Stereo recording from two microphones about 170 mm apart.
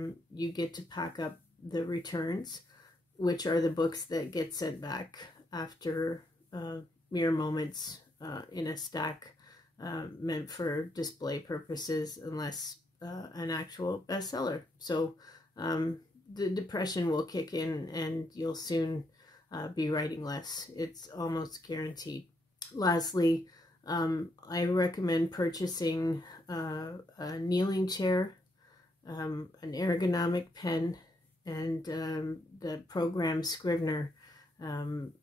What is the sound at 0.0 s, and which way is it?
Speech, 25° left (ahead or behind).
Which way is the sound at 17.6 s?
20° left (ahead or behind).